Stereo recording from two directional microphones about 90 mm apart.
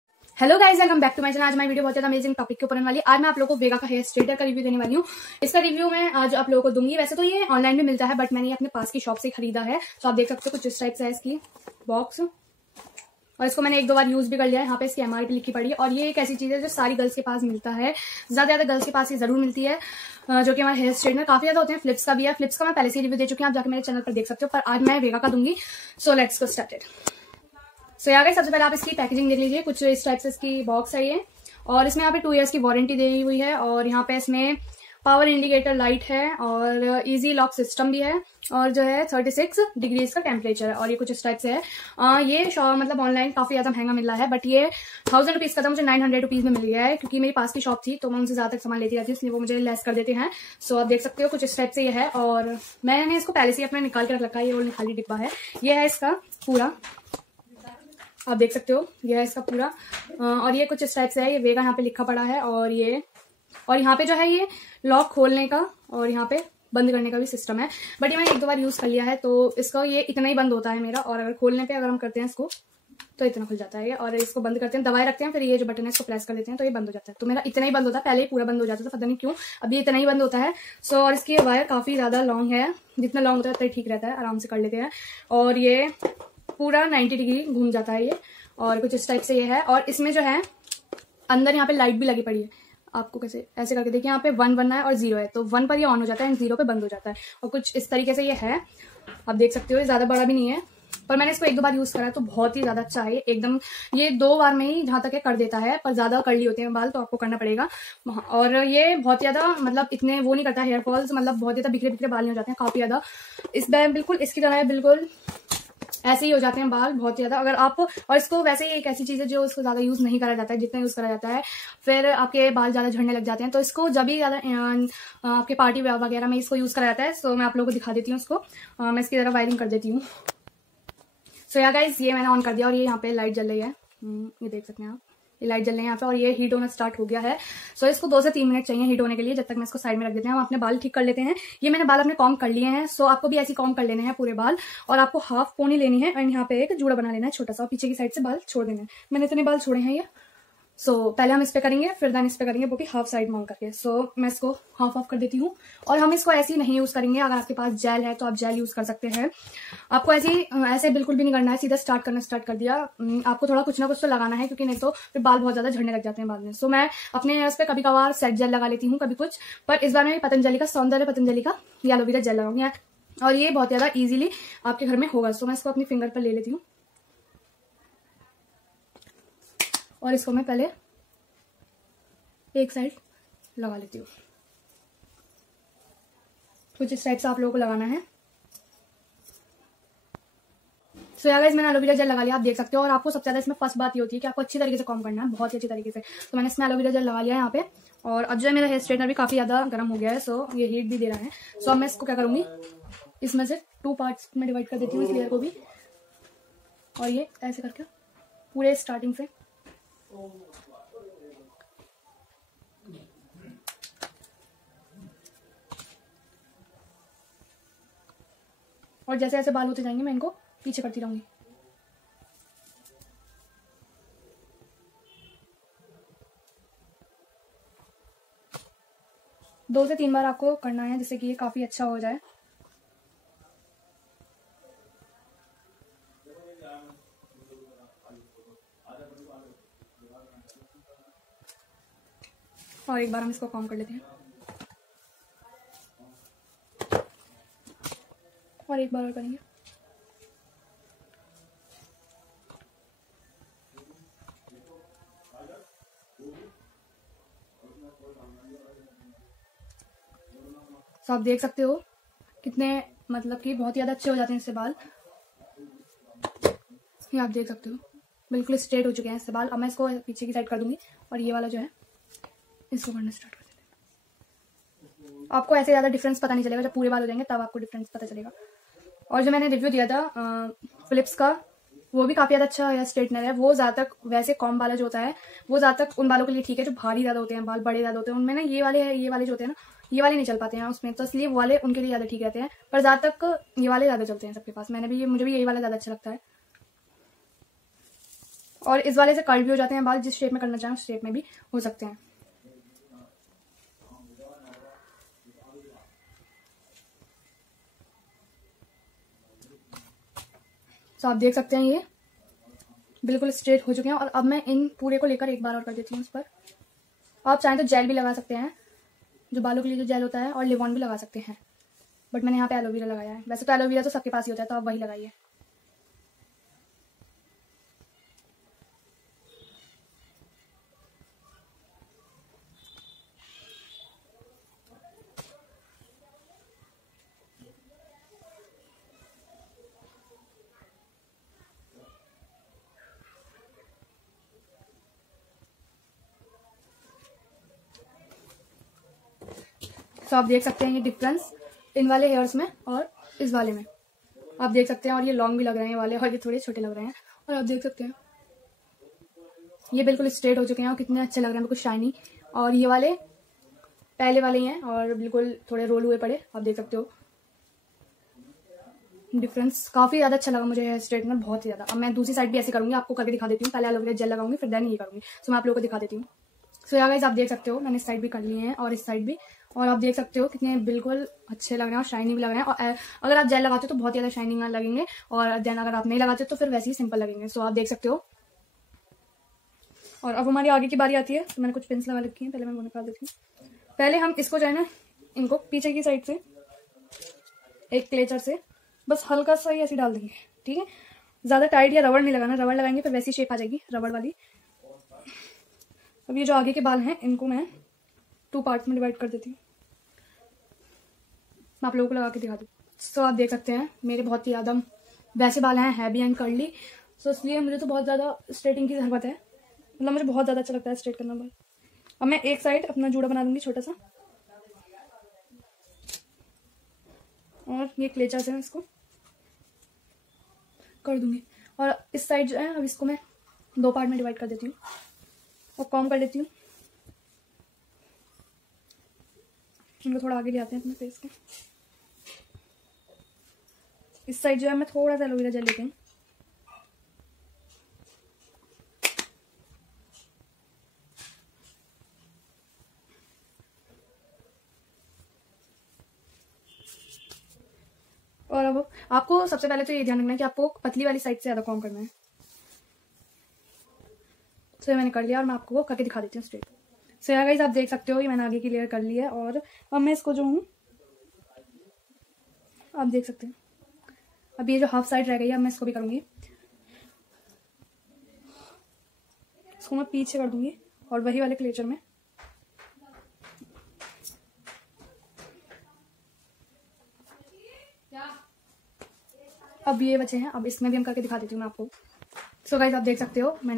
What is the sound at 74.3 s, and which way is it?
Speech, 25° left (ahead or behind).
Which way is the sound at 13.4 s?
30° left (ahead or behind).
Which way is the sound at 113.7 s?
15° left (ahead or behind).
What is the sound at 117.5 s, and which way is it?
A woman's voice, 25° left (ahead or behind).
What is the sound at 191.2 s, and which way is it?
A woman's voice, 30° left (ahead or behind).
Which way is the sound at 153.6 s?
25° left (ahead or behind).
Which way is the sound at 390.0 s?
15° left (ahead or behind).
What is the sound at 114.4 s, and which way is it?
A woman's voice, 25° left (ahead or behind).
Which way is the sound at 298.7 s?
20° left (ahead or behind).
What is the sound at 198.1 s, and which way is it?
Speech, 10° left (ahead or behind).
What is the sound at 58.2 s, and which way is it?
A woman's voice, 20° left (ahead or behind).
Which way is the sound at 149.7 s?
25° left (ahead or behind).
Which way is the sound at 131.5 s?
25° left (ahead or behind).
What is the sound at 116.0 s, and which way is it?
Speech, 40° left (ahead or behind).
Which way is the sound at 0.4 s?
35° left (ahead or behind).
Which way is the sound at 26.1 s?
20° left (ahead or behind).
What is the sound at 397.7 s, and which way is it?
A woman's voice, 20° left (ahead or behind).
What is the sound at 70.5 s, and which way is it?
Speech, 30° left (ahead or behind).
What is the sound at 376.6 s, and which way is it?
A woman's voice, 30° left (ahead or behind).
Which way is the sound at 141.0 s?
10° left (ahead or behind).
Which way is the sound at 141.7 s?
25° left (ahead or behind).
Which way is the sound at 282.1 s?
25° left (ahead or behind).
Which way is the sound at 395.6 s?
15° left (ahead or behind).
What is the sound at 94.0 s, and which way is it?
A woman's voice, 40° left (ahead or behind).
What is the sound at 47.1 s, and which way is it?
A woman's voice, 30° left (ahead or behind).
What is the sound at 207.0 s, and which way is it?
A woman's voice, 25° left (ahead or behind).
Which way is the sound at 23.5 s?
25° left (ahead or behind).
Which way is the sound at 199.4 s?
20° left (ahead or behind).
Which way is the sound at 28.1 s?
25° left (ahead or behind).